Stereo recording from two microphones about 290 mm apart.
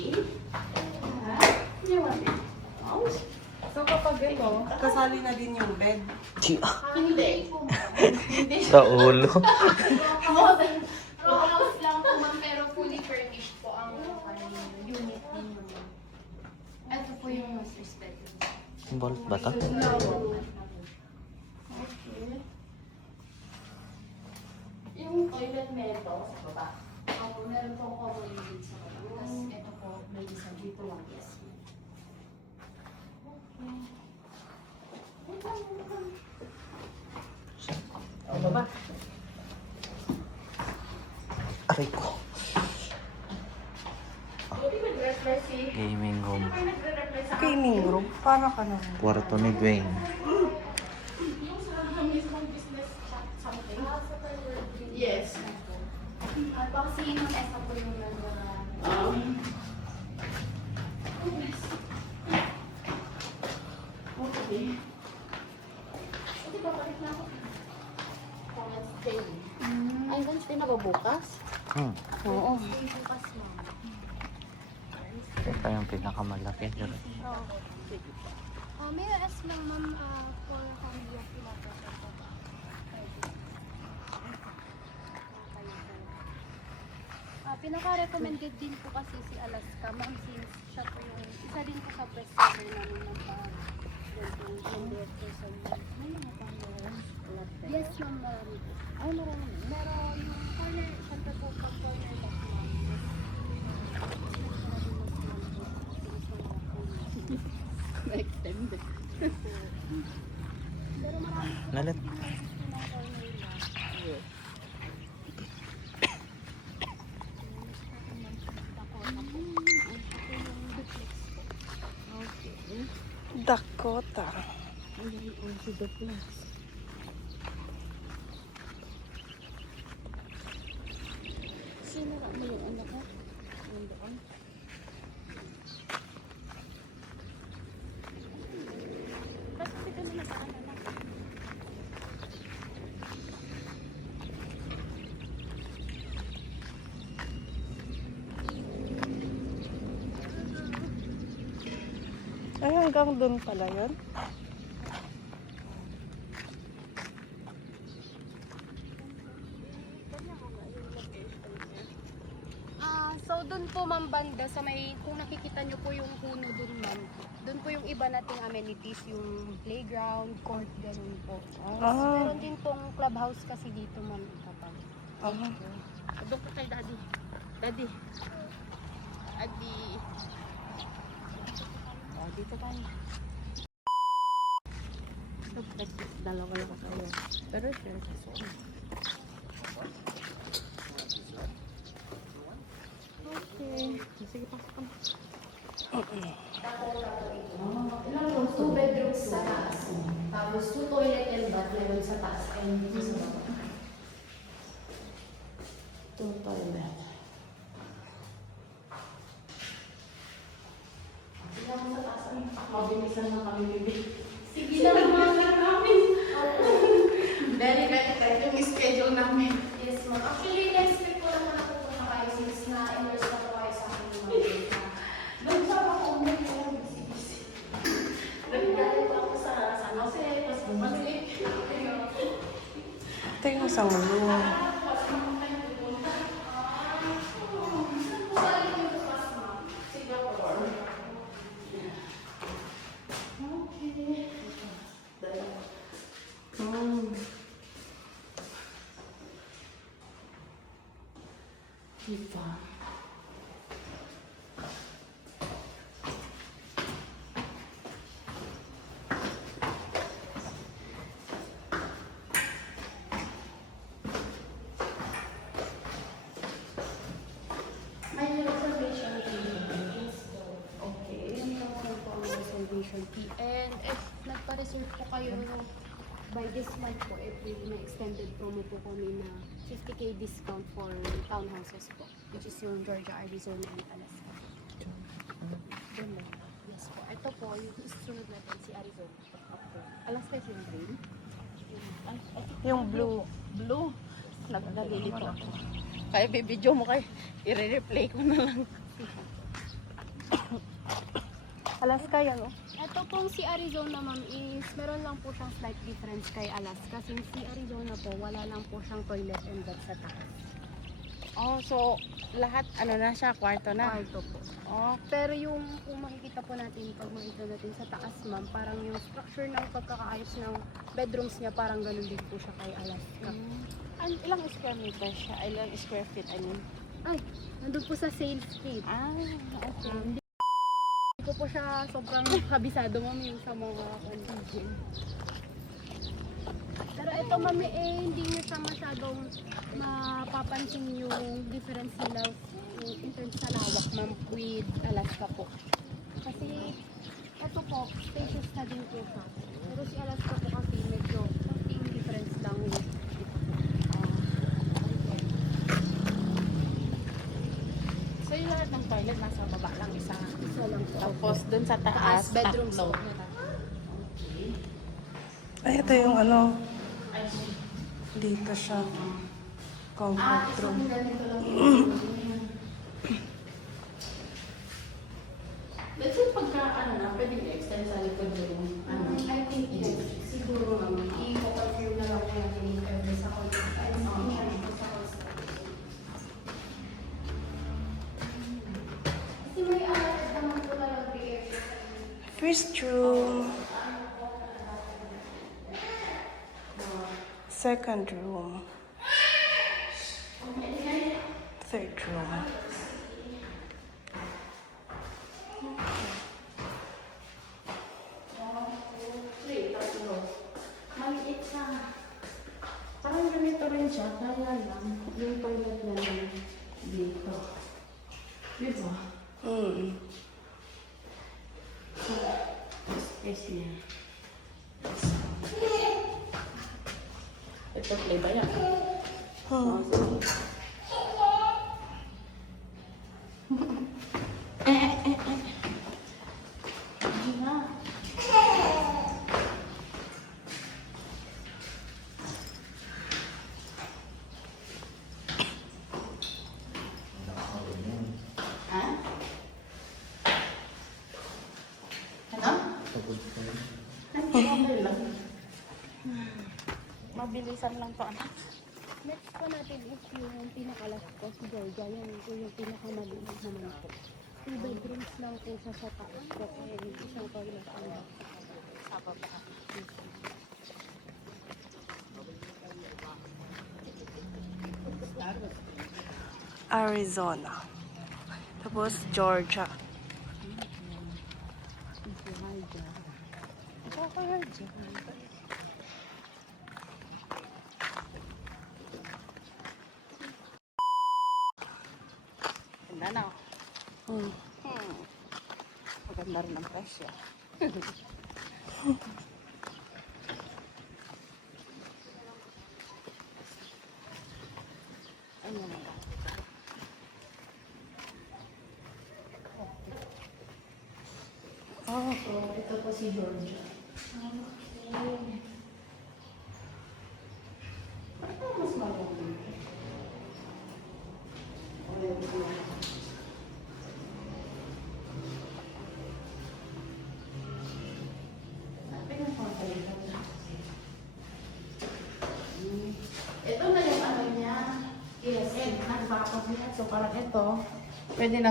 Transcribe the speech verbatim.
So kapag ito, kasali na din yung bed? Hindi. Sa ulo. Close lang po ma'am, pero fully furnished po ang unit ninyo. Ito po yung master's bedroom. Bolt ba ito? Okay. Yung toilet nito sa baba. Ako, meron po common unit sa baba. Tapos ito po, may isa dito lang. Yes. Okay. Ano ba? Aray ko. Gaming room. Gaming room? Paano ka naman? Kwarto ni Dwayne. Yung sa mismong business something. Yes. At kasi yung esa po yung nagawaan. Okay. Ito ba, balik na ako? Wednesday. Ay, Wednesday na ba bukas? Hmm. Oo. Bukas na. Ito yung pinakamalaki. Oo. Uh, may ask lang ma'am uh, for family of Pilates. Uh, pinaka-recommended din po kasi si Alaska ma'am since siya po yung isa din po sa best seller namin ng pag-renting person. May mga pang-meron? Yes ma'am, marami po. Ay, marami. Meron yung corner, syempre po pag-corner lock ma'am. Ma-extended. Pero marami po. Nalit? Yes. Dakota. Ayan, on si Dakota. Sino ka mo yung anak ko? Nandoon. Ba't kasi ka na nakaan anak? Ay, hanggang doon pala yun. Ah, so doon po ma'am banda sa may, kung nakikita nyo po yung puno doon ma'am, doon po yung iba nating amenities, yung playground, court, ganun po. Ah. So, meron din pong clubhouse kasi dito ma'am kapag. Ah. Uh-huh. Doon ka kay daddy. Daddy. Daddy. Oh, dito tayo. Ito, dalawa lang kayo. Pero ito yung kaso. Okay. Sige, pasok ka. Okay. Ilang room? Two bedrooms sa taas. Tapos two toilet and bath level sa taas. And dito sa baba. Two toilet. Mabilisan na kami bibig. Sige lang mga namin. Very tight yung schedule namin. Yes ma'am. Actually, next week ko naman ako pupunta kayo since na-endorse na po kayo sa akin yung mga week na. Doon sa ako kung may kaya busy-busy. Nagagalit ako sa San Jose, tapos bumalik. Ito yung isang ulo. Diba? May reservation fee. Okay. May reservation fee. And if nagpa-reserve po kayo by this month po, April, may extended promo po kami na fifty K discount for townhouses po. which is yung Georgia, Arizona, and Alaska. Doon lang. Yes po. Ito po, yung susunod natin si Arizona. Alaska is yung green. Yung, yung blue. Blue. Nagdalilito ako. Kaya bibidyo mo kayo. I-replay ko na lang. Alaska yan, oh. Ito pong si Arizona, ma'am, is meron lang po siyang slight difference kay Alaska. Since si Arizona po, wala lang po siyang toilet and bed sa taas. Oh, so lahat ano na siya, kwarto na? Kwarto po. Oh. Pero yung kung makikita po natin, pag makikita natin sa taas, ma'am, parang yung structure ng pagkakaayos ng bedrooms niya, parang ganun din po siya kay Alaska. Mm. And ilang square meter siya? Ilang square feet, I mean? Ay, nandun po sa sales kit. Ah, okay. Um, Hindi ko po siya sobrang kabisado, ma'am, yung sa mga condition. Pero ito, ma'am, eh, hindi nyo siya masyadong mapapansin yung difference nila in terms sa lawak, ma'am, with Alaska po. Kasi ito po, spacious na din po siya. Pero si Alaska po kasi medyo konting difference lang with so yung lahat ng toilet nasa baba lang isa. Isa lang po. Tapos dun sa taas, taas bedroom so. Ay, ito yung ano. Dito siya. Comfort room. Let's say pagka ano na, pwedeng extend sa likod room. Ano? I think yes. Siguro ma'am, i-confirm na lang natin yung every sa contract. Ay, sa contract. First room, second room, third room. Maliit siya. Parang ganito rin siya, kaya lang yung toilet na lang dito. Diba? Mm. Space niya. Ito play ba yan? Oh. Eh, eh, eh, eh. Gina. Ha? Mabilisan lang to, anak. Next po natin is yung pinakalas po si Georgia. Yan po yung pinakamaliit naman po. Two bedrooms lang po siya sa taas po. Kaya yung isang toilet po sa baba. Arizona. Tapos Georgia. Georgia. Ganda na. Hmm. Hmm. Maganda rin ang presyo. Ano na ba? Oh, so ito po si Georgia. Okay. Ito mas maganda. Ito na yung ano niya. Yes, and nagbakot niya. So parang ito, pwede na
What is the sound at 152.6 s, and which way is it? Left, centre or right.
Speech, left.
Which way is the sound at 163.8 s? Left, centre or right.
Centre.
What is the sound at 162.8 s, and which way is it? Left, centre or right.
Child singing, centre.